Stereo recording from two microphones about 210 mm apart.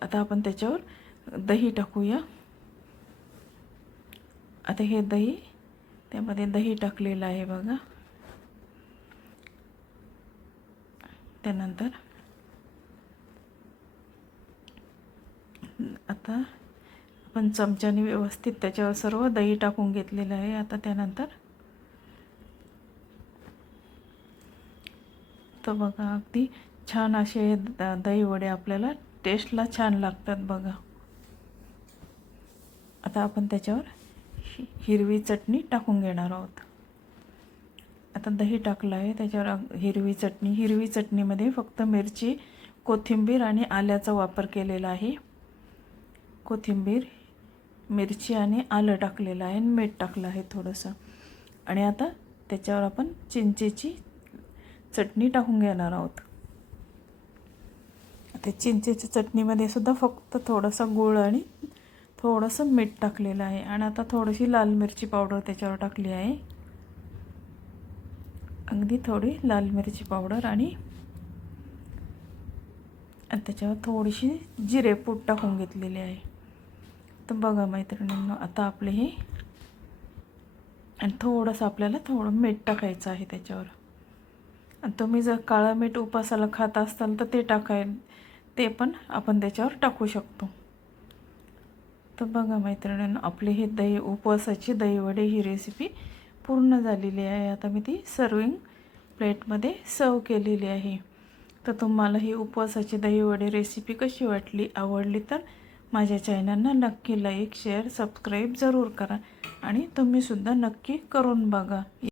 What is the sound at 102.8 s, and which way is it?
Speech, centre (ahead or behind).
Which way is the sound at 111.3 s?
25° left (ahead or behind).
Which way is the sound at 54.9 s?
Centre (ahead or behind).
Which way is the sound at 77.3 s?
25° left (ahead or behind).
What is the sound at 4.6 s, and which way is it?
Speech, centre (ahead or behind).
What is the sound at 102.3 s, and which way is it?
A woman's voice, 20° left (ahead or behind).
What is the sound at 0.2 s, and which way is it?
Speech, centre (ahead or behind).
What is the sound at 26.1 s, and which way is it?
A woman's voice, centre (ahead or behind).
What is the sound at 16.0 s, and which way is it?
Speech, centre (ahead or behind).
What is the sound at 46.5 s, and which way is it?
A woman's voice, centre (ahead or behind).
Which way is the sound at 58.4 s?
10° left (ahead or behind).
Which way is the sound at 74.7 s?
Centre (ahead or behind).